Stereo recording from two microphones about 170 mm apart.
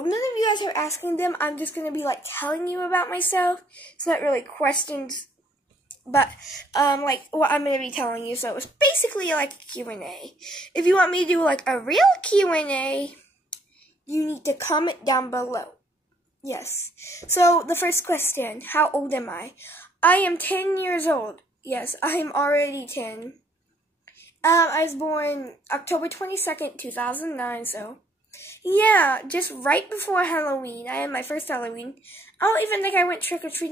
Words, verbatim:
none of you guys are asking them. I'm just going to be, like, telling you about myself. It's not really questions, but, um, like, what I'm going to be telling you. So it's basically, like, a Q and A. If you want me to do, like, a real Q and A, you need to comment down below. Yes. So, the first question, how old am I? I am ten years old. Yes, I am already ten. Um, I was born October twenty-second, two thousand nine, so, yeah, just right before Halloween. I had my first Halloween. I don't even think I went trick-or-treating.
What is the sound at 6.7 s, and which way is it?
Speech, 20° left (ahead or behind).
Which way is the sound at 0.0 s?
20° left (ahead or behind).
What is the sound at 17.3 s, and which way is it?
A woman's voice, 15° left (ahead or behind).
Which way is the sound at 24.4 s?
15° left (ahead or behind).